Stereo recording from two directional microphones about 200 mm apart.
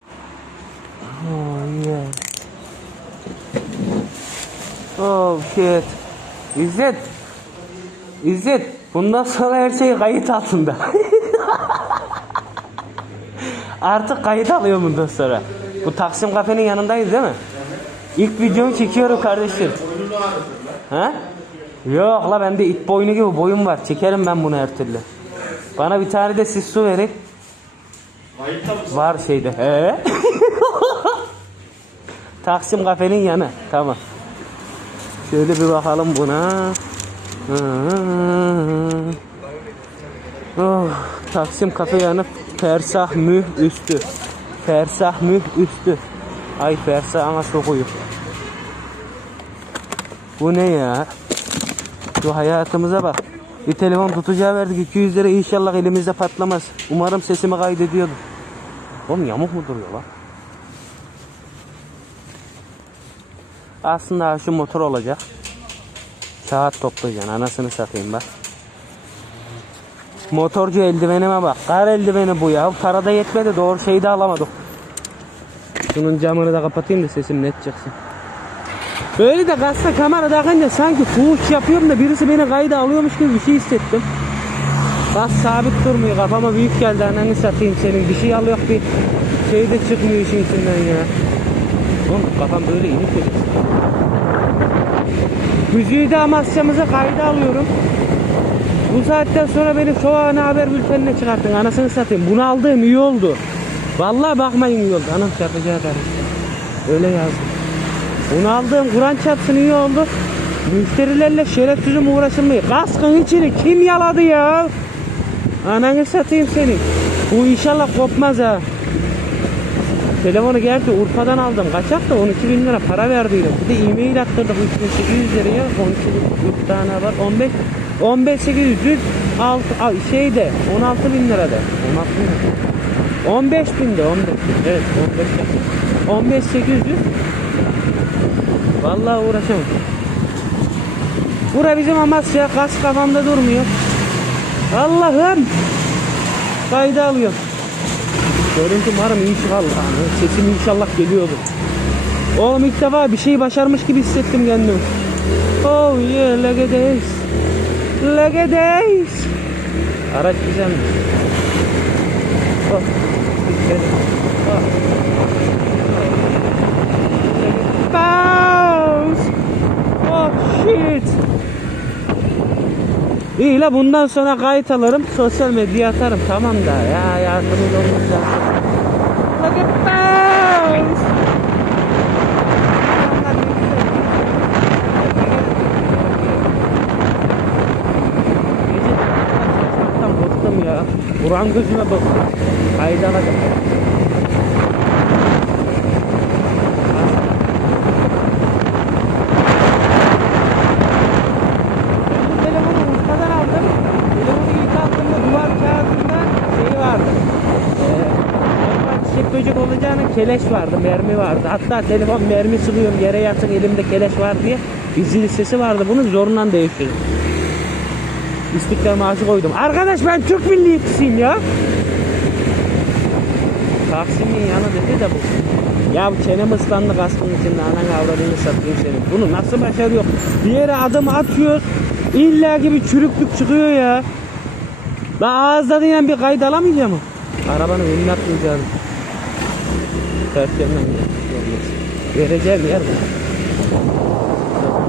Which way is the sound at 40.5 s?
10° right (ahead or behind).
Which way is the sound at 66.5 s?
10° right (ahead or behind).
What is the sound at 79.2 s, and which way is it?
Speech, 5° left (ahead or behind).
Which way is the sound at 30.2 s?
Centre (ahead or behind).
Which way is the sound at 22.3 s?
10° right (ahead or behind).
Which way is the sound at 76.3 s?
25° left (ahead or behind).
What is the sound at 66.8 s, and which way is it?
Speech, 10° right (ahead or behind).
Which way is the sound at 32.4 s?
10° right (ahead or behind).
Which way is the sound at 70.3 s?
15° right (ahead or behind).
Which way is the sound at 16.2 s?
15° right (ahead or behind).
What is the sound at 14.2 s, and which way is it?
A man's voice, 5° right (ahead or behind).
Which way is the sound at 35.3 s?
15° right (ahead or behind).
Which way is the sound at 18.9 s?
10° right (ahead or behind).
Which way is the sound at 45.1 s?
20° right (ahead or behind).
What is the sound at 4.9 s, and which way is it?
A man's voice, 15° right (ahead or behind).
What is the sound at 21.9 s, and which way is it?
A man's voice, 10° right (ahead or behind).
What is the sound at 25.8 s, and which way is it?
Speech, 10° right (ahead or behind).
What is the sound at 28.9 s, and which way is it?
Speech, 10° right (ahead or behind).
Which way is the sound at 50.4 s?
15° right (ahead or behind).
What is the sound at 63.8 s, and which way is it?
Speech, 10° right (ahead or behind).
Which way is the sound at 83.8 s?
Centre (ahead or behind).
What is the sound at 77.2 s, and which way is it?
Speech, 10° right (ahead or behind).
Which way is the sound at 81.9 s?
20° right (ahead or behind).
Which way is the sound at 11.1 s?
15° right (ahead or behind).